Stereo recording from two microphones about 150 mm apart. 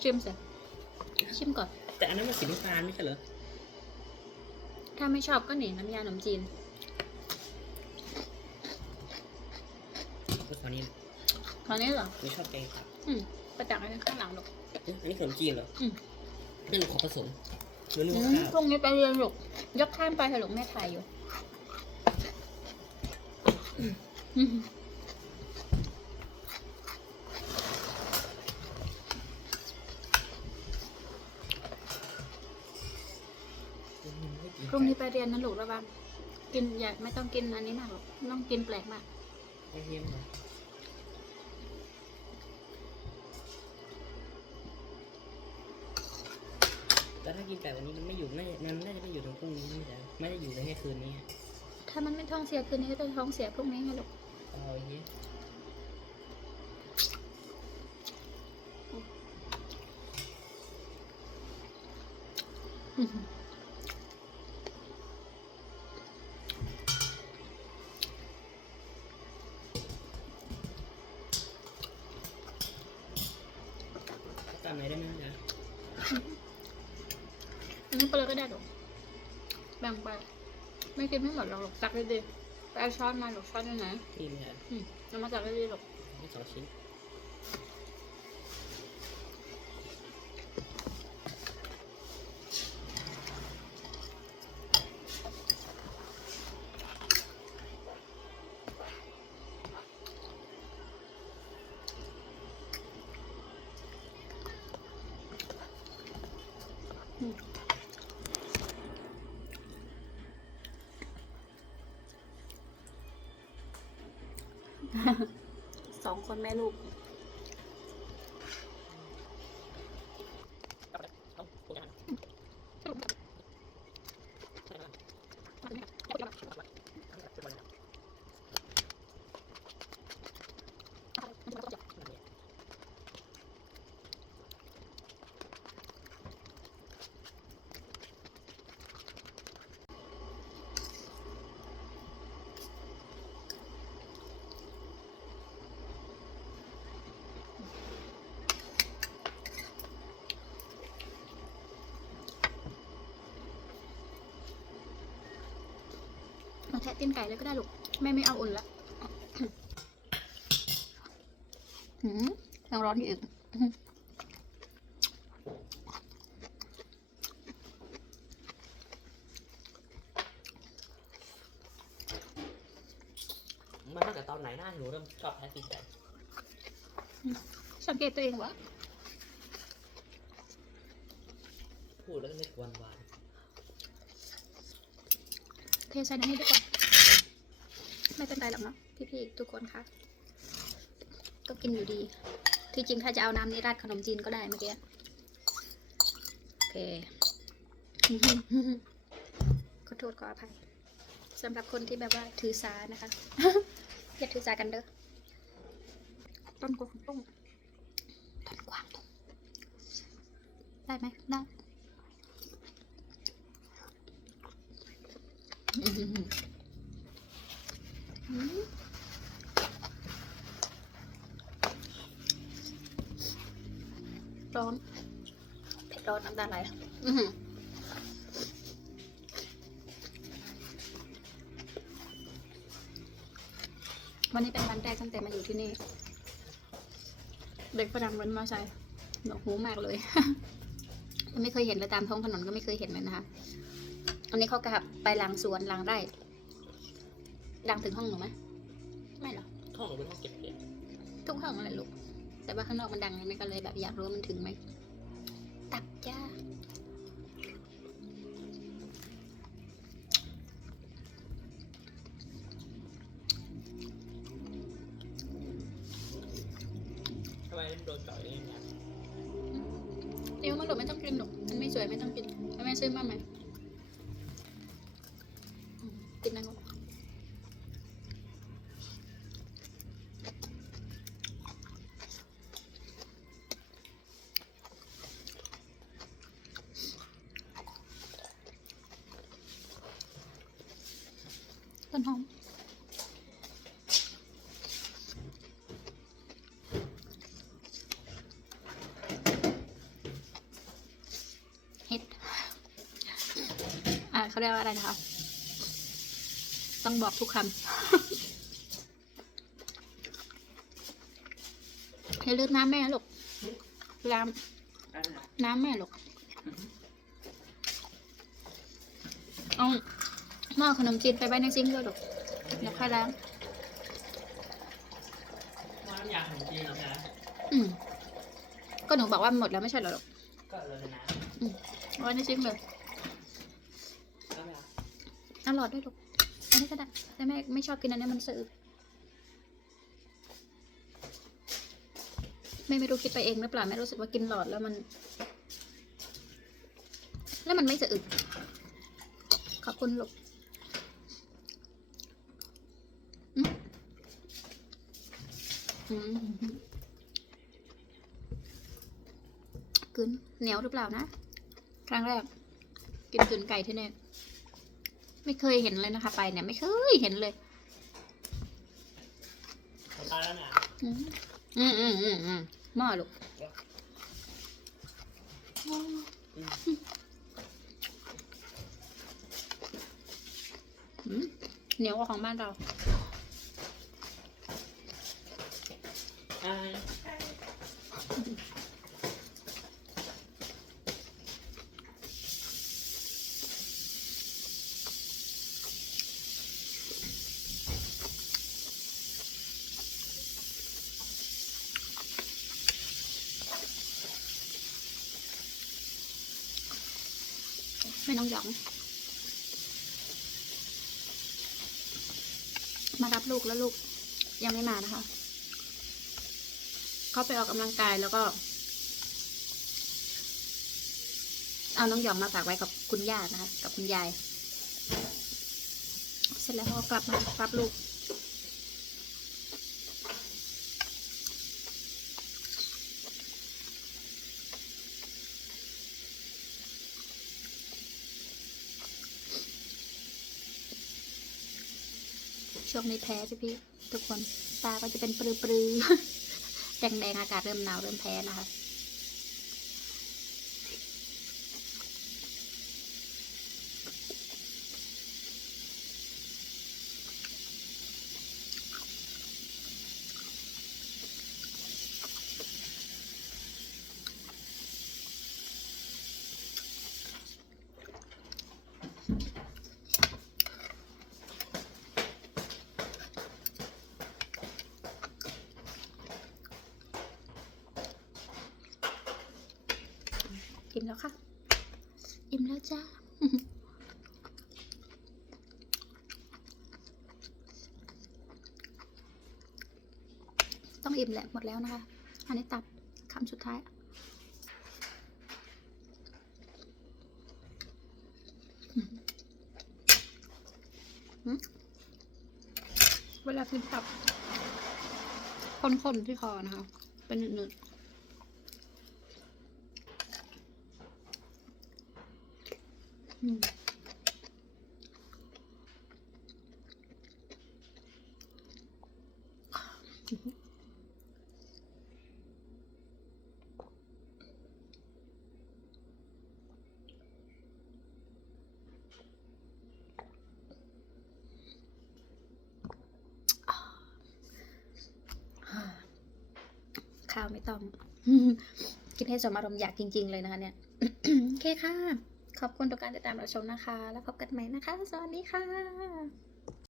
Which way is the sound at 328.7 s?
20° right (ahead or behind).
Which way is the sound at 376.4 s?
25° right (ahead or behind).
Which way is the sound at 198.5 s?
25° right (ahead or behind).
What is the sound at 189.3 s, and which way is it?
Speech, 25° right (ahead or behind).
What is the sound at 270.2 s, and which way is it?
A woman's voice, 25° right (ahead or behind).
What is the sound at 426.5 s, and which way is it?
Speech, 10° right (ahead or behind).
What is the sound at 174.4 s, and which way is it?
Speech, 25° right (ahead or behind).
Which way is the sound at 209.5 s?
20° right (ahead or behind).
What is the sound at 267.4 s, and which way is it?
Squish, 20° right (ahead or behind).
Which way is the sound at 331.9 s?
20° right (ahead or behind).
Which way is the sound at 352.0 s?
25° right (ahead or behind).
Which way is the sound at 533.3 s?
25° right (ahead or behind).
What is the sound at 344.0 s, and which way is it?
Speech, 5° left (ahead or behind).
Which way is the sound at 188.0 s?
20° right (ahead or behind).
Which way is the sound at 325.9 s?
5° right (ahead or behind).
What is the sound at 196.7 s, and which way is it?
A woman's voice, 25° right (ahead or behind).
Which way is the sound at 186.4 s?
35° left (ahead or behind).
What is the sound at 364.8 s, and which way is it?
Speech, 25° right (ahead or behind).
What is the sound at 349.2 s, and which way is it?
Dishes, 15° left (ahead or behind).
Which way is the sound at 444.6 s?
10° right (ahead or behind).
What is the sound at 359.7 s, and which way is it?
Speech, 20° right (ahead or behind).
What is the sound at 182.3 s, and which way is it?
Speech, 25° right (ahead or behind).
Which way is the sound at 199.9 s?
25° right (ahead or behind).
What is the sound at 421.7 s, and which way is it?
Speech, 15° right (ahead or behind).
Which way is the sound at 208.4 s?
20° right (ahead or behind).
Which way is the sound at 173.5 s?
20° right (ahead or behind).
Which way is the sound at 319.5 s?
25° right (ahead or behind).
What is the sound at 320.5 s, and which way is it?
Speech, 25° right (ahead or behind).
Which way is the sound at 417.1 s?
15° right (ahead or behind).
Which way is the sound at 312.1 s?
20° right (ahead or behind).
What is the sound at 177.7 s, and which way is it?
Speech, 25° right (ahead or behind).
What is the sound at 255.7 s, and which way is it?
Music, 25° right (ahead or behind).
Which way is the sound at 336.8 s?
20° right (ahead or behind).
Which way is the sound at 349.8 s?
Centre (ahead or behind).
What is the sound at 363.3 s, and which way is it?
Speech, 25° right (ahead or behind).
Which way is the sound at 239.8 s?
20° right (ahead or behind).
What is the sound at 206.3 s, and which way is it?
Chewing, 25° right (ahead or behind).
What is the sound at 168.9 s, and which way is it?
Sewing machine, 25° right (ahead or behind).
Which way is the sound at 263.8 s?
20° right (ahead or behind).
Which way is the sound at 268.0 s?
20° right (ahead or behind).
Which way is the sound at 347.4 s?
20° right (ahead or behind).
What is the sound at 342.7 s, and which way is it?
Speech, 20° right (ahead or behind).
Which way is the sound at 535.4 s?
25° right (ahead or behind).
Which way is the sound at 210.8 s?
20° right (ahead or behind).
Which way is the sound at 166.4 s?
20° right (ahead or behind).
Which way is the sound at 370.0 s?
25° right (ahead or behind).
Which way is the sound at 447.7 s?
10° right (ahead or behind).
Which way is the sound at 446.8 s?
20° right (ahead or behind).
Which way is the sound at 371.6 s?
25° right (ahead or behind).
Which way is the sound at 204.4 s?
20° right (ahead or behind).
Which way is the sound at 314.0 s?
20° right (ahead or behind).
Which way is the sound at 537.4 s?
25° right (ahead or behind).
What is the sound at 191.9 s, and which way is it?
A woman's voice, 25° right (ahead or behind).